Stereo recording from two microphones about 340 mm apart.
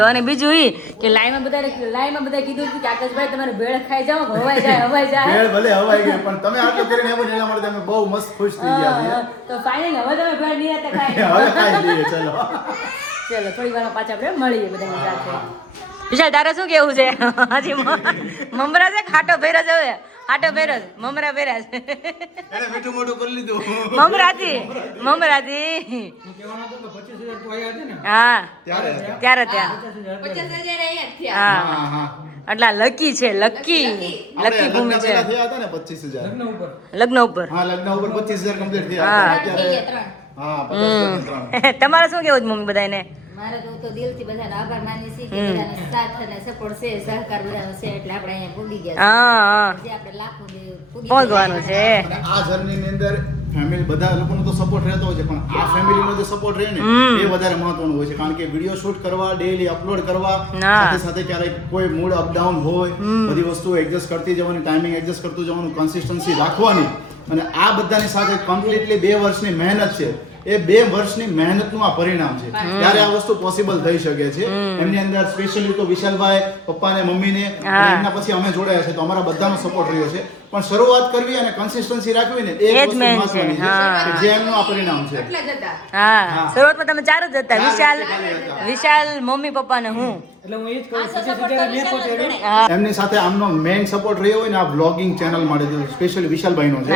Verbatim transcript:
અને બીજું ઈ કે લાઈમાં બધા લાઈમાં બધા કીધું કે આકાશભાઈ તમારે ભેળ ખાઈ જાઓ હવાઈ જાય હવાઈ જાય ભેળ ભલે હવાઈ ગઈ પણ તમે આટલું કરીને એમ એટલા માટે અમે બહુ મસ્ત ખુશ થઈ ગયા તો ફાઇનલ હવે તમે ભેળ નિરાતે ખાઈ હવે ખાઈ લઈએ ચલો ચલો થોડી વાર પાછા આપણે મળીએ બધા સાથે વિશાલ તારે શું કેવું છે હજી મમરા છે ખાટો ભેરો છે હવે ખાટો ભેરો મમરા ભેરા છે એને મીઠું મોઢું કરી લીધું મમરાથી મમરાથી હું કહેવાનો હતો કે પચીસ હજાર તો આયા છે ને હા ત્યારે ત્યારે ત્યાં પચાસ હજાર આયા થયા હા હા એટલા લકી છે લકી લકી ભૂમિ છે થયા હતા ને પચીસ હજાર લગ્ન ઉપર લગ્ન ઉપર હા લગ્ન ઉપર પચીસ હજાર કમ્પ્લીટ થયા હતા હા પચાસ ત્રણ તમારે શું કેવું છે મમ્મી બધાને મારે તો તો દિલથી બધાનો આભાર માની છે કે બધાનો સાથ અને સપોર્ટ છે સહકાર બધાનો છે એટલે આપણે અહીંયા પૂગી ગયા હા હા જે આપણે લાખો પૂગી પહોંચવાનું છે આ જર્નીની અંદર ફેમિલી બધા લોકોનો તો સપોર્ટ રહેતો હોય છે પણ આ ફેમિલીનો જે સપોર્ટ રહે ને એ વધારે મહત્વનું હોય છે કારણ કે વિડિયો શૂટ કરવા ડેઈલી અપલોડ કરવા સાથે સાથે ક્યારેક કોઈ મૂડ અપ ડાઉન હોય બધી વસ્તુઓ એડજસ્ટ કરતી જવાની ટાઈમિંગ એડજસ્ટ કરતું જવાનું કન્સિસ્ટન્સી રાખવાની અને આ બધાની સાથે કમ્પ્લીટલી બે વર્ષની મહેનત છે એ બે વર્ષની મહેનતનું આ પરિણામ છે ત્યારે આ વસ્તુ પોસિબલ થઈ શકે છે એમની અંદર સ્પેશિયલી તો વિશાલભાઈ પપ્પાને મમ્મીને એમના પછી અમે જોડાયા છે તો અમારા બધાનો સપોર્ટ રહ્યો છે પણ શરૂઆત કરવી અને કન્સિસ્ટન્સી રાખવી ને એ વસ્તુ મહત્વની છે જે એમનું આ પરિણામ છે હા શરૂઆતમાં તમે ચાર જ હતા વિશાલ વિશાલ મમ્મી પપ્પા ને હું એટલે હું એ જ કહું છું એમની સાથે આમનો મેઇન સપોર્ટ રહ્યો હોય ને આ વ્લોગિંગ ચેનલ માટે સ્પેશિયલી વિશાલભાઈનો છે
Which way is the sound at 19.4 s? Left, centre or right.
Centre.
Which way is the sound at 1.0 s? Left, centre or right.
Left.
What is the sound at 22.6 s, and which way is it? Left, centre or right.
A man's voice, left.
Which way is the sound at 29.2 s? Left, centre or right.
Centre.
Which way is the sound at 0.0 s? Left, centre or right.
Centre.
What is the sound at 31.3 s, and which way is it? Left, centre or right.
A man's voice, centre.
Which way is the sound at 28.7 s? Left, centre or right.
Left.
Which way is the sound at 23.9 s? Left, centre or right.
Centre.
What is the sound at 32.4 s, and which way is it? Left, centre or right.
A man's voice, centre.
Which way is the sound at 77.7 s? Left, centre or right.
Centre.